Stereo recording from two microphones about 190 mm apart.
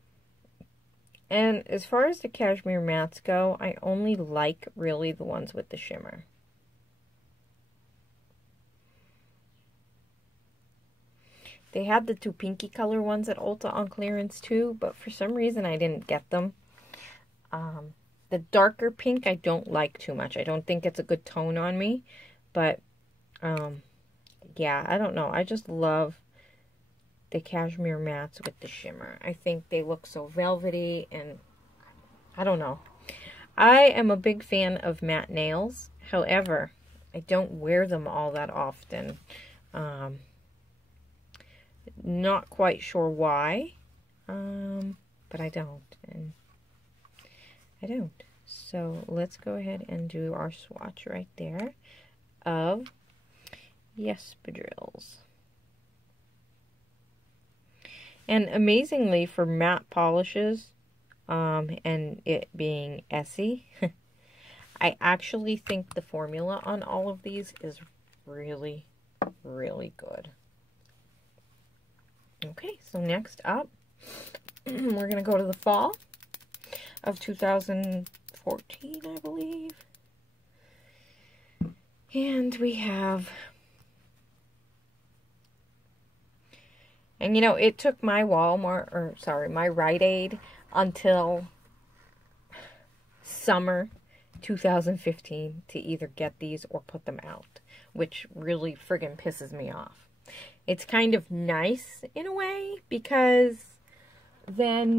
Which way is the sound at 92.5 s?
5° left (ahead or behind).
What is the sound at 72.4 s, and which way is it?
Speech, 5° left (ahead or behind).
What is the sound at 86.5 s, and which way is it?
Speech, 5° left (ahead or behind).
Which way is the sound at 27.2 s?
5° left (ahead or behind).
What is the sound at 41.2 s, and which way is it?
Whispering, 5° left (ahead or behind).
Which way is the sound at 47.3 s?
5° left (ahead or behind).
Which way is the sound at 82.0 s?
5° left (ahead or behind).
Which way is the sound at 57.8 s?
Centre (ahead or behind).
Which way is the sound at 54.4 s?
5° right (ahead or behind).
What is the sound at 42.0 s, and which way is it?
Speech, centre (ahead or behind).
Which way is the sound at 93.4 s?
5° left (ahead or behind).